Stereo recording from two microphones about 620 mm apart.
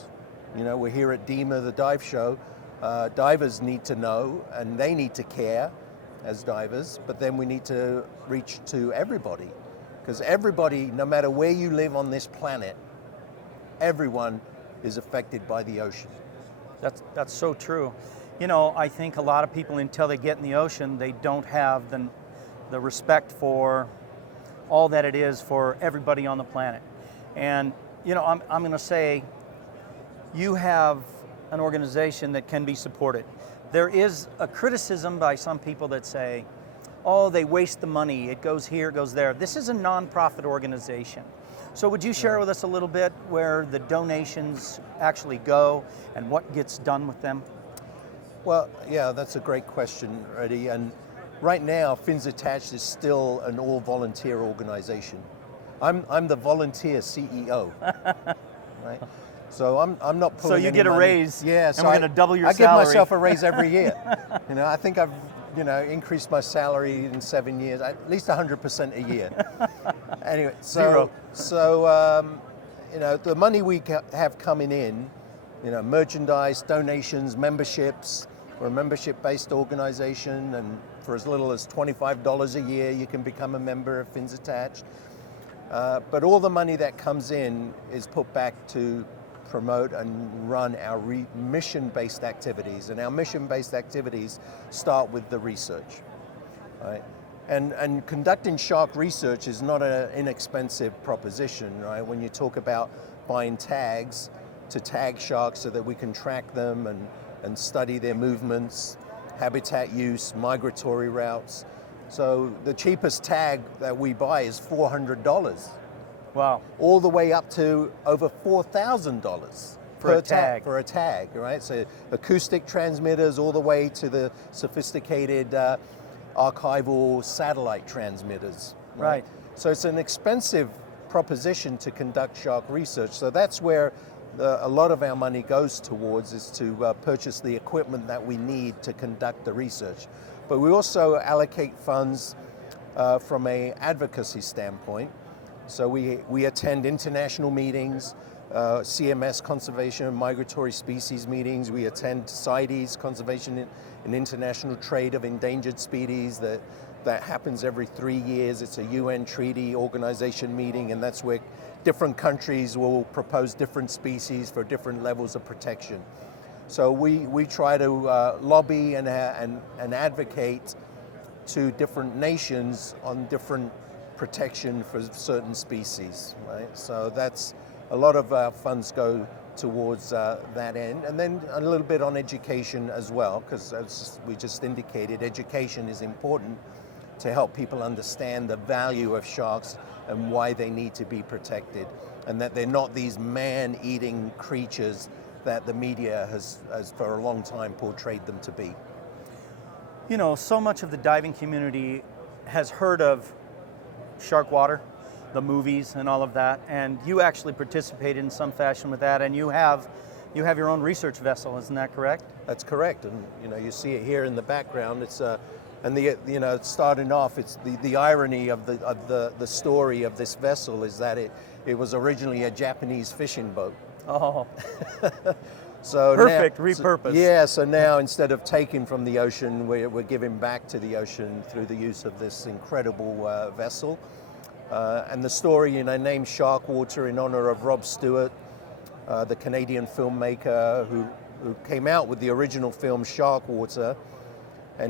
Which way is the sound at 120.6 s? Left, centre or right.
Left.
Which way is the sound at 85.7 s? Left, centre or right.
Left.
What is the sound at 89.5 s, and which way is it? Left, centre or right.
Speech, left.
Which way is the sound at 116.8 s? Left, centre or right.
Left.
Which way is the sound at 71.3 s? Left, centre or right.
Left.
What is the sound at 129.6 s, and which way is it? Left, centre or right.
Speech, left.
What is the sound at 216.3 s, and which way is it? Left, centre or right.
A man's voice, left.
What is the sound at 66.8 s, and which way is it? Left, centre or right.
Speech, left.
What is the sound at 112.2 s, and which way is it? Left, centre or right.
Speech, left.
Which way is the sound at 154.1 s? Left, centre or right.
Left.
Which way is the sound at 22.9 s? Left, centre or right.
Right.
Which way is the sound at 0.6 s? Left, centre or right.
Left.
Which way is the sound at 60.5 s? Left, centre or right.
Right.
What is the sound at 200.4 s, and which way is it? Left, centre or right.
Speech, right.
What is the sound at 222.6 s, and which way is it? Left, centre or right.
Speech, left.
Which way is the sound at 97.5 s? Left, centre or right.
Left.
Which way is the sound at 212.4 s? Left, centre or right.
Left.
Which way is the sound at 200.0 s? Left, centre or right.
Right.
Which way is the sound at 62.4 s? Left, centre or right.
Left.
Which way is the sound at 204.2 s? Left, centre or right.
Right.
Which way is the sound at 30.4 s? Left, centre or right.
Right.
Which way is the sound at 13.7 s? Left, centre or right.
Left.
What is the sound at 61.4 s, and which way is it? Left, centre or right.
Speech, left.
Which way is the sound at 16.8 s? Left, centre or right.
Right.